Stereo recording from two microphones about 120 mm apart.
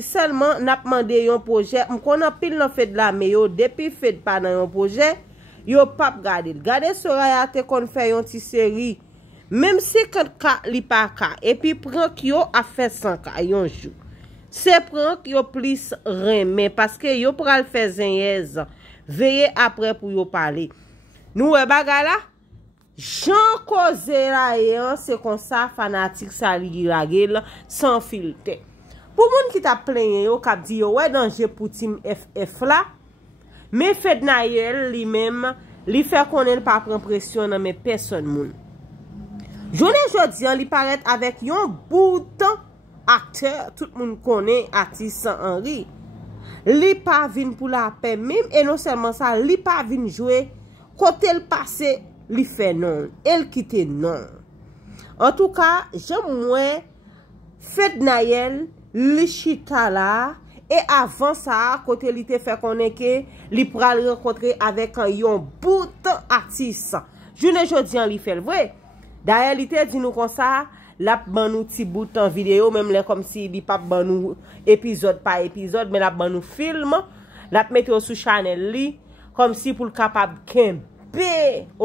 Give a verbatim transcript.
Seulement n'a demandé un projet, on connaît pile dans fait de la mais yo depuis fait pas dans un projet, yo pas garder. Garder Soraya te kon fait une petite série. Même cinquante cas li pas cas et puis prend yo a fait cent cas un jour. C'est prend yo plus remè parce que yo pral faire zenez. Veillez après pour yo parler. Nous e bagala Jean cause la c'est comme ça fanatique ça li ragel sans filtre. Pour moun qui t'a plaigné yo k'ap di yo ouais danger pour team F F là, mais fait Nayel li même li fait connaître pas prendre pression dans mes personne moun. Journée jodi li paraît avec yon bouton acteur tout le monde connaît artiste Henri. Li pa vin pour la paix même et non seulement ça li pa vin jouer côté le passé li fait non elle quitte non. En tout cas j'aime moins fait Nayel li chita là et avant ça côté li te fait connaître que li pral rencontrer avec un yon bout artiste. Journée jodi li fait le vrai. D'ailleurs li te dit nous comme ça la ban nou ti bout en vidéo même là comme si li pa ban nou épisode par épisode mais la ban nou film la mette sur channel li comme si pour capable kembe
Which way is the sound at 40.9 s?
25° right (ahead or behind).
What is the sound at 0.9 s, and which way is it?
A woman's voice, 20° right (ahead or behind).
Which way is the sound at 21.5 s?
5° left (ahead or behind).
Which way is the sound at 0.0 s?
15° right (ahead or behind).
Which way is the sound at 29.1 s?
20° right (ahead or behind).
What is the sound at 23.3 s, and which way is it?
A woman's voice, 15° right (ahead or behind).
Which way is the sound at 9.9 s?
5° right (ahead or behind).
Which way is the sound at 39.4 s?
15° right (ahead or behind).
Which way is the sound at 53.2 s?
30° right (ahead or behind).